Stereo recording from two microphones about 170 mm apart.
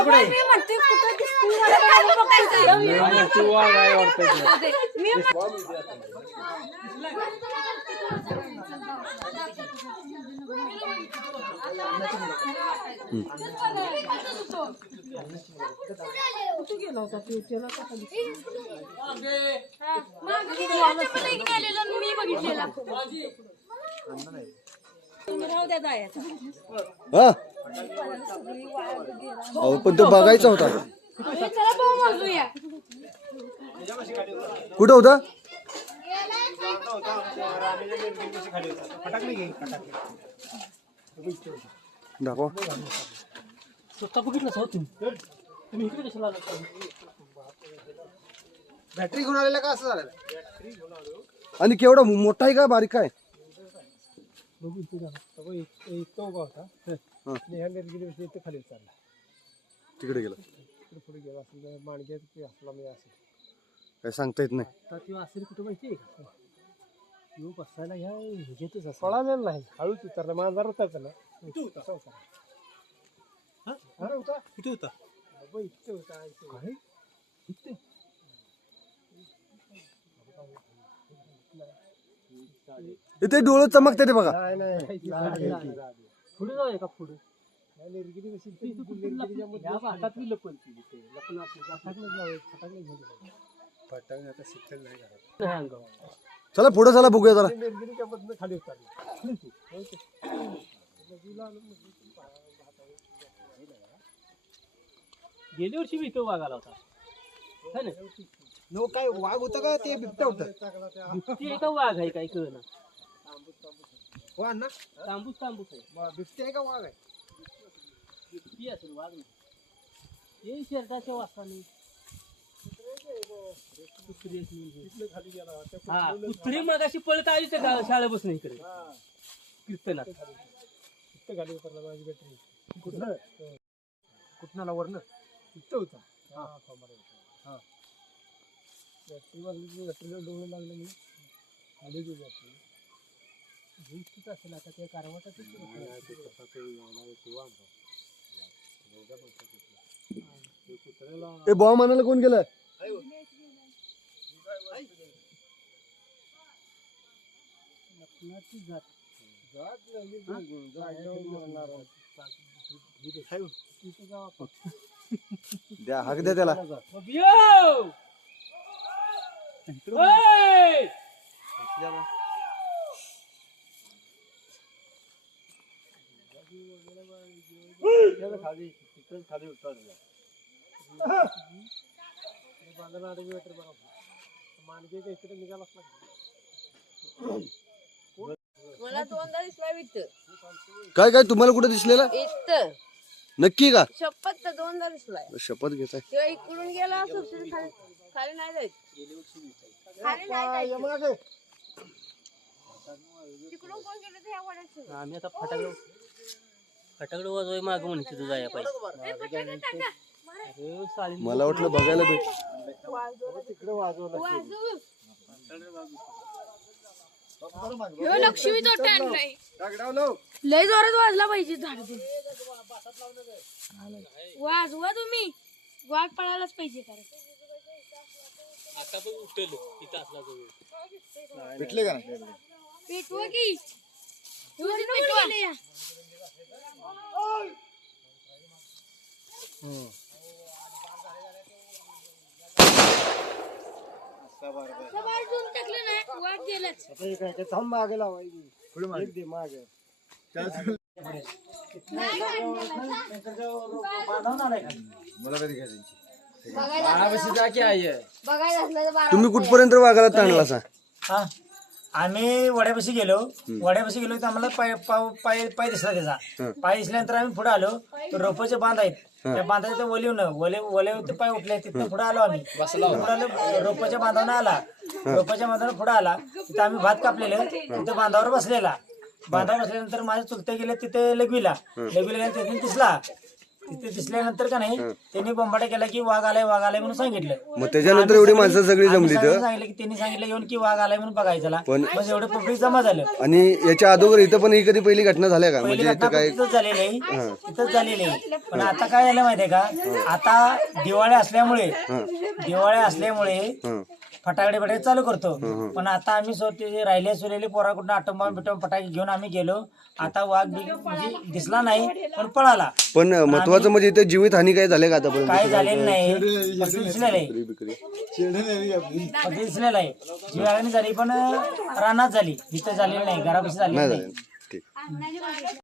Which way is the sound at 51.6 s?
10° left (ahead or behind).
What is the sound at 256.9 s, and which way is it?
A man's voice, 90° left.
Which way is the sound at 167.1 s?
60° left (ahead or behind).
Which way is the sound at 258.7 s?
50° right (ahead or behind).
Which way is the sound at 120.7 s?
35° left (ahead or behind).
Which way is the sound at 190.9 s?
35° left (ahead or behind).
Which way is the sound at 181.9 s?
75° left (ahead or behind).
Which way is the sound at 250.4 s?
15° right (ahead or behind).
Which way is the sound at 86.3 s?
5° right (ahead or behind).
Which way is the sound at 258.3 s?
30° right (ahead or behind).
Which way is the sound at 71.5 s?
80° left.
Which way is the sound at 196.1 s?
65° right (ahead or behind).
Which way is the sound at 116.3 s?
90° left.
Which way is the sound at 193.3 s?
35° left (ahead or behind).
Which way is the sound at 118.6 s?
35° left (ahead or behind).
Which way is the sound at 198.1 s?
35° right (ahead or behind).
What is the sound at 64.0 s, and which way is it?
Cricket, 20° left (ahead or behind).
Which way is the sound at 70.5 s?
45° right (ahead or behind).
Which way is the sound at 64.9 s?
90° left.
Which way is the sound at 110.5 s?
85° right.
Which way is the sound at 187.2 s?
25° left (ahead or behind).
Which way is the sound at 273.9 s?
Centre (ahead or behind).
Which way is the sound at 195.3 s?
40° left (ahead or behind).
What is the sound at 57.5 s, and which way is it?
Speech, 50° left (ahead or behind).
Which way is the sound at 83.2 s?
20° left (ahead or behind).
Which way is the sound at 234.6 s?
40° left (ahead or behind).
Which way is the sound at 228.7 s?
55° left (ahead or behind).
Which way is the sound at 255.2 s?
90° left.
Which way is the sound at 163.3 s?
55° left (ahead or behind).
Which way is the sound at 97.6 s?
Centre (ahead or behind).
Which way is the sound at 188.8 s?
35° right (ahead or behind).